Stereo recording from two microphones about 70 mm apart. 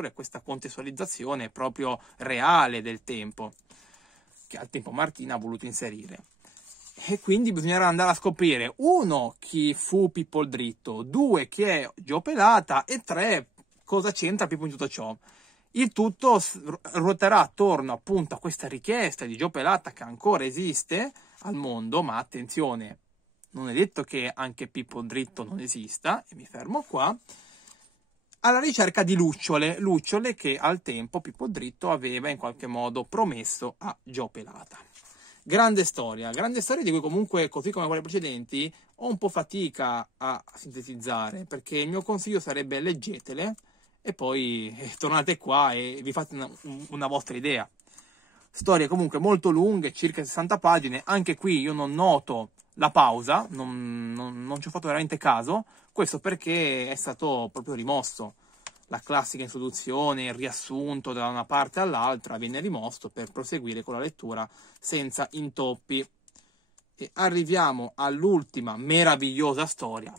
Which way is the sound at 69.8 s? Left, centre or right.
Right.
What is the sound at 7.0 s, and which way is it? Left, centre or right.
Speech, left.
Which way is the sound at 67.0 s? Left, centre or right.
Left.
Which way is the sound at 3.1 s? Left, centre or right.
Left.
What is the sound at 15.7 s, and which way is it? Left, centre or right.
Speech, centre.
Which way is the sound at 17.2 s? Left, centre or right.
Right.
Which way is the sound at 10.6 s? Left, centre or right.
Right.